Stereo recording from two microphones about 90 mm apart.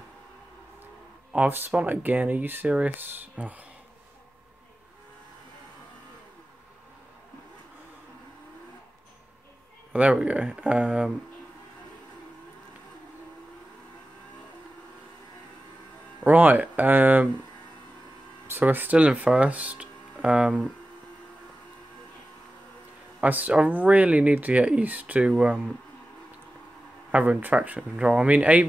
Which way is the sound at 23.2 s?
20° right (ahead or behind).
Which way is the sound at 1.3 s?
20° right (ahead or behind).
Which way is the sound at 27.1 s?
15° right (ahead or behind).